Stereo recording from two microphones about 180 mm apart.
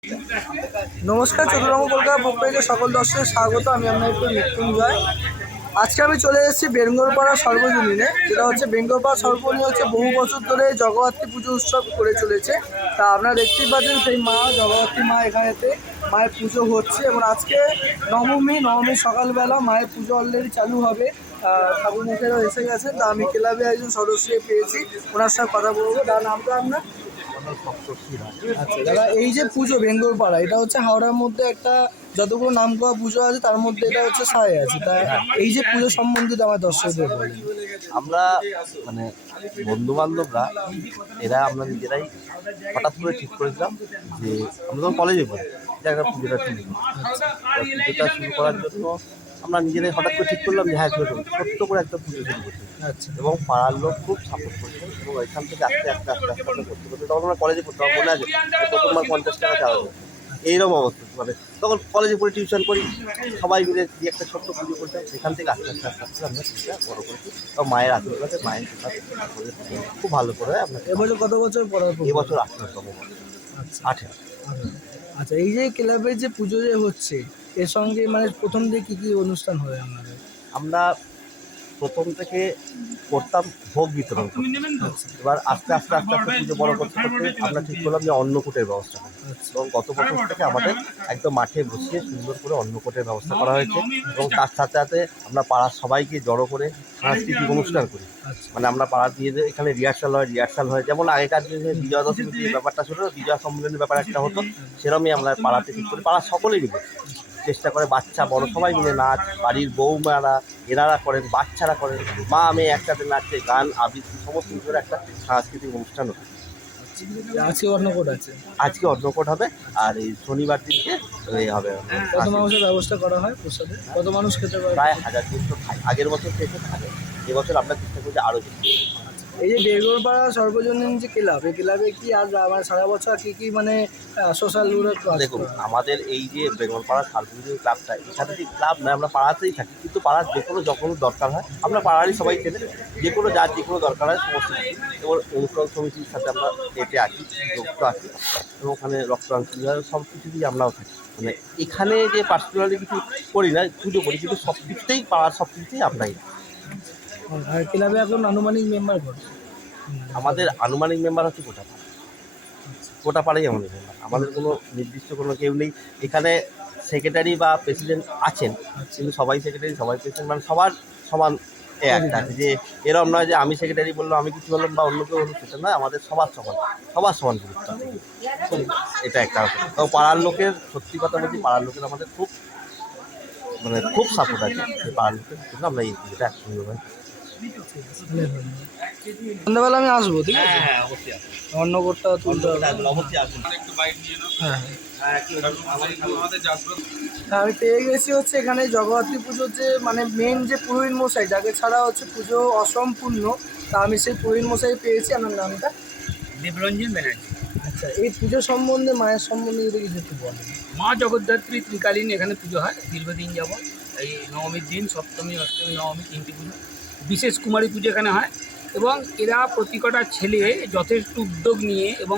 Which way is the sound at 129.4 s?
80° left.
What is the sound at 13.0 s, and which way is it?
A man's voice, 10° left (ahead or behind).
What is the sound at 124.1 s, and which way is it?
Speech, 75° left (ahead or behind).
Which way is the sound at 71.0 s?
60° left (ahead or behind).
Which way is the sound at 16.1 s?
30° left (ahead or behind).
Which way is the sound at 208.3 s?
45° left (ahead or behind).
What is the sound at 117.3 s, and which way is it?
Speech, 75° left (ahead or behind).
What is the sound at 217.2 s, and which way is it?
Speech, 5° left (ahead or behind).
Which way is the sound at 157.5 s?
80° left.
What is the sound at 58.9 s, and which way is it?
Speech, 10° left (ahead or behind).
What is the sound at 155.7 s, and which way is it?
Speech, 10° left (ahead or behind).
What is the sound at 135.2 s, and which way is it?
Speech, centre (ahead or behind).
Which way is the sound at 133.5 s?
75° left (ahead or behind).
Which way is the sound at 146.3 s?
10° left (ahead or behind).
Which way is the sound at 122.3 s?
70° left (ahead or behind).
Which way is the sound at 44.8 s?
15° left (ahead or behind).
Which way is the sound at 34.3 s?
45° left (ahead or behind).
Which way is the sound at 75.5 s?
70° left (ahead or behind).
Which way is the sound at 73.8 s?
5° left (ahead or behind).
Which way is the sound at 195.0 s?
50° right (ahead or behind).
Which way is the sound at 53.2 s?
10° left (ahead or behind).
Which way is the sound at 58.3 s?
65° left (ahead or behind).